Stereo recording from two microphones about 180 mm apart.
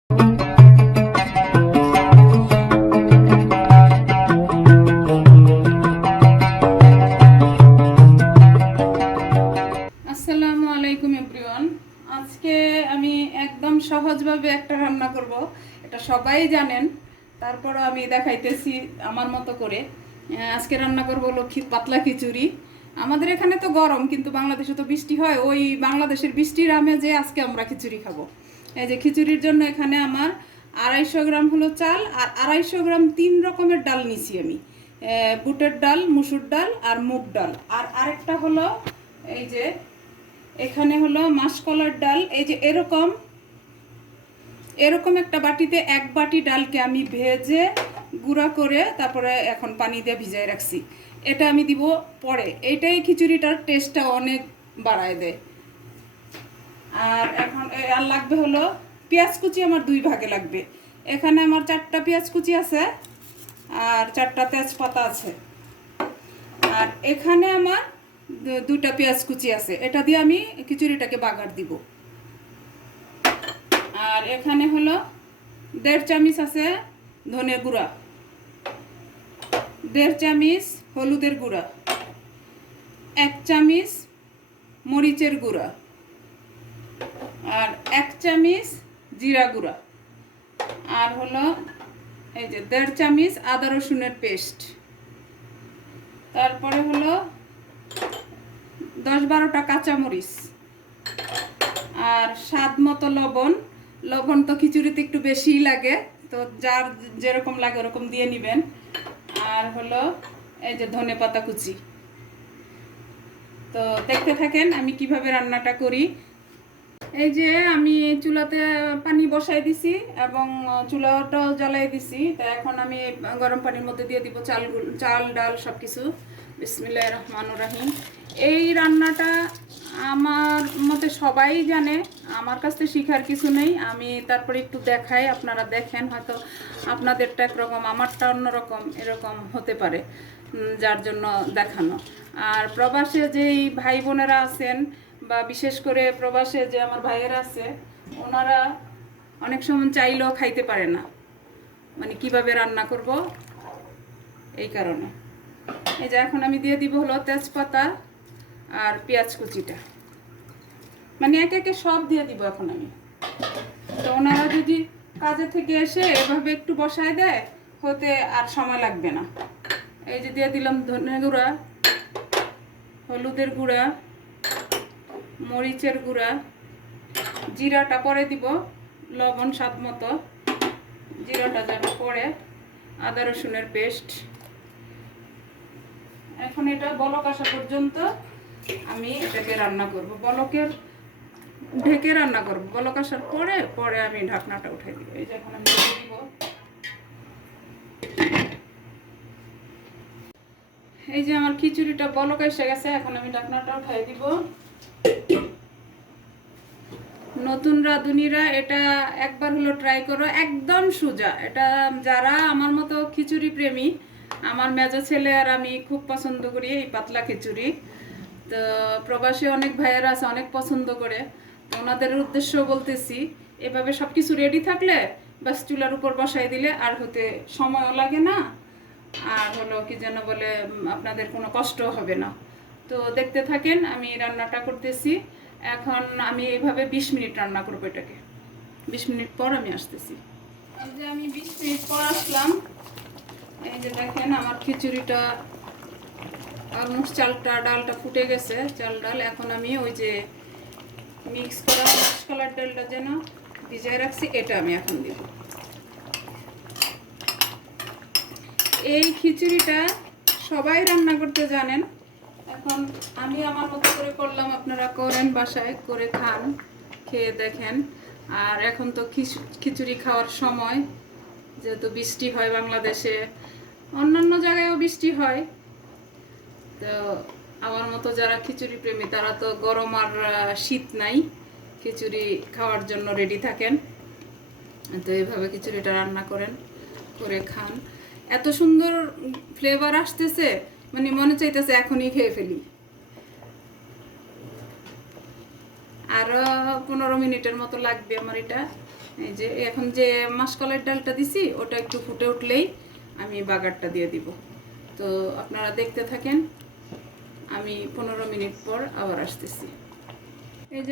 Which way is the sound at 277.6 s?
65° right (ahead or behind).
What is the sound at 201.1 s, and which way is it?
Speech, 70° right (ahead or behind).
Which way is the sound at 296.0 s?
55° right (ahead or behind).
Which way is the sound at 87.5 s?
50° right (ahead or behind).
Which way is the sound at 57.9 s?
55° right (ahead or behind).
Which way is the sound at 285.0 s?
60° right (ahead or behind).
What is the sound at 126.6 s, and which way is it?
A woman's voice, 65° right (ahead or behind).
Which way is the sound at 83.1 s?
55° right (ahead or behind).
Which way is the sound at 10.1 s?
65° right (ahead or behind).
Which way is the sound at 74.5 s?
50° right (ahead or behind).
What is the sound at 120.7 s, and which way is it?
A woman's voice, 60° right (ahead or behind).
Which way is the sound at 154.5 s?
60° right (ahead or behind).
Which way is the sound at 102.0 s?
55° right (ahead or behind).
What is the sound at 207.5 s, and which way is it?
Speech, 70° right (ahead or behind).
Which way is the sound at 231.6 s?
60° right (ahead or behind).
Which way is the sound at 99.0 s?
65° right (ahead or behind).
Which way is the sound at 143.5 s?
70° right (ahead or behind).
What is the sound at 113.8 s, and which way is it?
A woman's voice, 55° right (ahead or behind).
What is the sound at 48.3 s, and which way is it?
A woman's voice, 55° right (ahead or behind).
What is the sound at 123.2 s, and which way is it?
A woman's voice, 60° right (ahead or behind).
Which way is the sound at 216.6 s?
65° right (ahead or behind).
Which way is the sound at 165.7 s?
65° right (ahead or behind).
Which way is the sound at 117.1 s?
65° right (ahead or behind).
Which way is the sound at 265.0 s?
55° right (ahead or behind).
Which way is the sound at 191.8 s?
70° right (ahead or behind).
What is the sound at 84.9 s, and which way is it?
A woman's voice, 55° right (ahead or behind).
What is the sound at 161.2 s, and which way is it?
A woman's voice, 65° right (ahead or behind).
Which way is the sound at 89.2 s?
65° right (ahead or behind).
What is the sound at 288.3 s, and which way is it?
A woman's voice, 60° right (ahead or behind).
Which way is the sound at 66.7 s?
50° right (ahead or behind).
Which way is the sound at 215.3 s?
65° right (ahead or behind).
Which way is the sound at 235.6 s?
65° right (ahead or behind).